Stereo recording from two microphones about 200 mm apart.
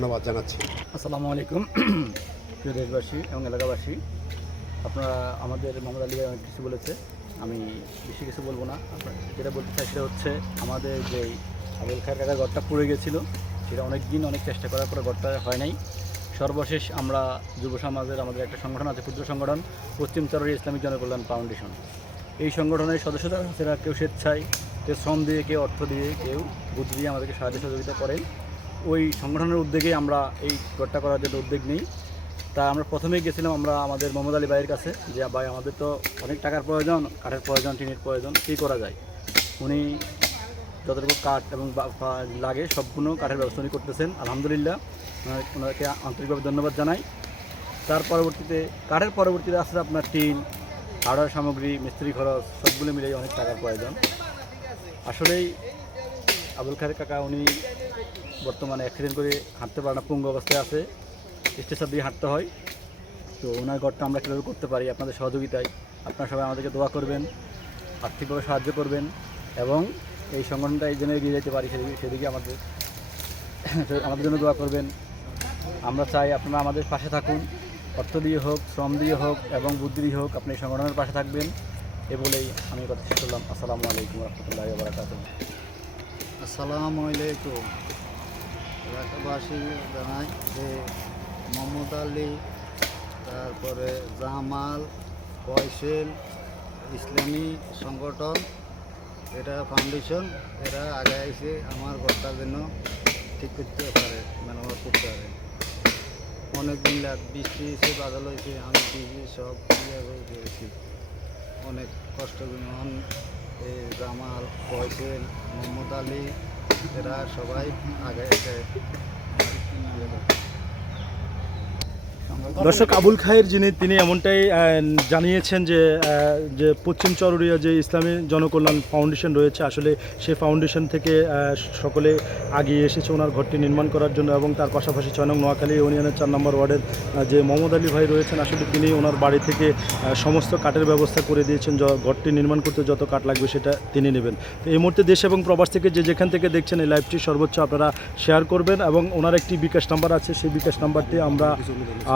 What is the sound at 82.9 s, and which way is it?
Speech, 10° left (ahead or behind).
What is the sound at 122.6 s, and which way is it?
Speech, 15° right (ahead or behind).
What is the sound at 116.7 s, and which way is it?
Chop, 55° right (ahead or behind).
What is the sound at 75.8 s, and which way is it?
Speech, 15° left (ahead or behind).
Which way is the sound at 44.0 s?
10° left (ahead or behind).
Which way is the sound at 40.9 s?
10° left (ahead or behind).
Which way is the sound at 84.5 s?
60° right (ahead or behind).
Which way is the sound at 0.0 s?
20° left (ahead or behind).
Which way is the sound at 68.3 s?
10° left (ahead or behind).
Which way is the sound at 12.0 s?
5° left (ahead or behind).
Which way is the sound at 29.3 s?
10° left (ahead or behind).